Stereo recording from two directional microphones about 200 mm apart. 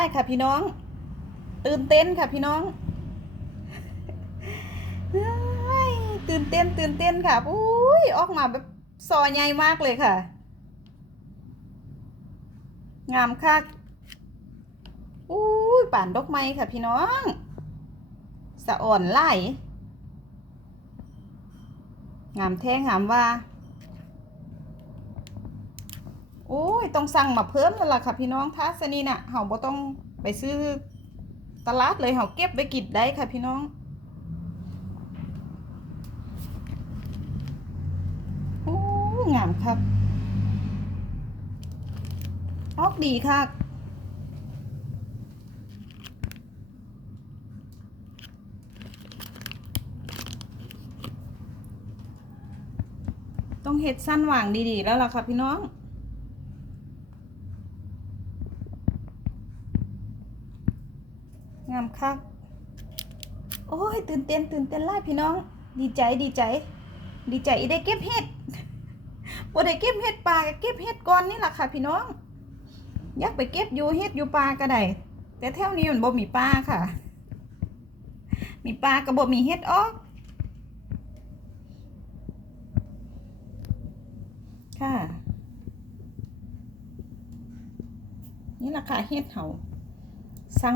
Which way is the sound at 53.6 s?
35° right (ahead or behind).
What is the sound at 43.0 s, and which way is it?
A woman's voice, 25° right (ahead or behind).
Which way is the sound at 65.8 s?
20° right (ahead or behind).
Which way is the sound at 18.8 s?
25° right (ahead or behind).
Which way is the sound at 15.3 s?
20° right (ahead or behind).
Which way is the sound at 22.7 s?
25° right (ahead or behind).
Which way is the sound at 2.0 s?
25° right (ahead or behind).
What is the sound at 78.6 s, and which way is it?
A woman's voice, 5° right (ahead or behind).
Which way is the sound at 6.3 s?
25° right (ahead or behind).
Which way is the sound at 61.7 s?
10° right (ahead or behind).